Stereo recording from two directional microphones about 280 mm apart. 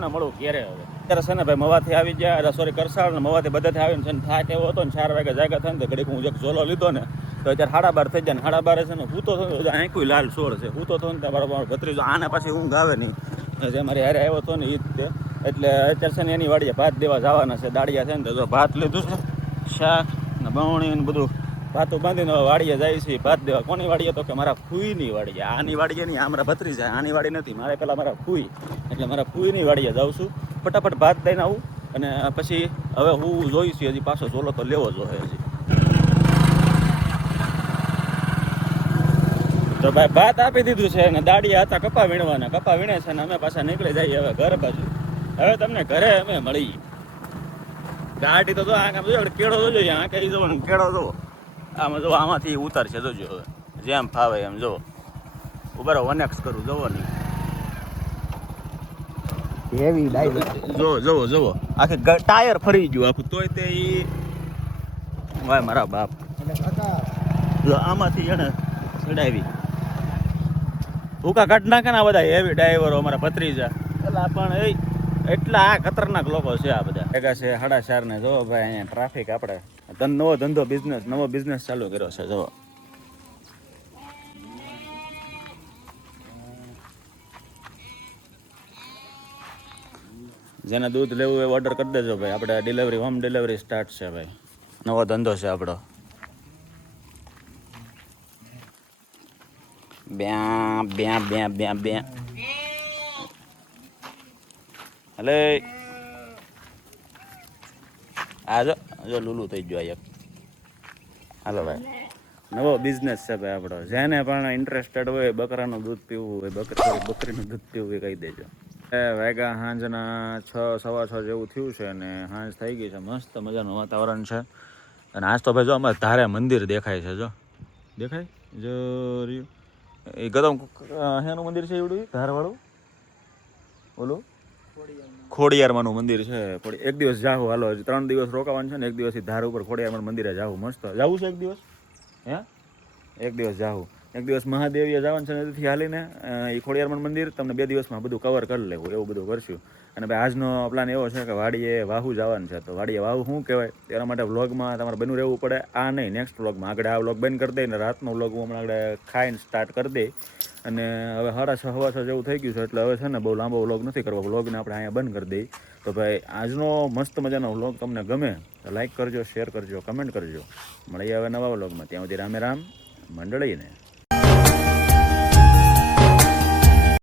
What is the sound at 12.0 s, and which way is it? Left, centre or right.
Speech, centre.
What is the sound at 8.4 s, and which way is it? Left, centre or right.
Speech, centre.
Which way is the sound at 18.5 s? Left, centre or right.
Centre.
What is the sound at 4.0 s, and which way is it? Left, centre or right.
Speech, centre.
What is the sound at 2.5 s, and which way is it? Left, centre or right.
Speech, centre.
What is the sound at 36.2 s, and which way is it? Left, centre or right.
Vehicle, centre.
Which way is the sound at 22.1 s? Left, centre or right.
Centre.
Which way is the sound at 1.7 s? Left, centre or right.
Centre.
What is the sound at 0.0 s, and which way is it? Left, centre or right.
Speech, centre.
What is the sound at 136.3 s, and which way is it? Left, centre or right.
Speech, centre.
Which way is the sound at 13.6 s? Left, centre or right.
Centre.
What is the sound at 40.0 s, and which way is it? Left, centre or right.
Speech, centre.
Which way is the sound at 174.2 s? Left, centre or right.
Centre.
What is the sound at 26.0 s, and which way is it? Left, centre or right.
Speech, centre.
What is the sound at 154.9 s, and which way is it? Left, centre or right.
Speech, centre.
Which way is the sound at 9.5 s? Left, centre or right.
Centre.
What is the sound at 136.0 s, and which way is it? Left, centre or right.
Speech, right.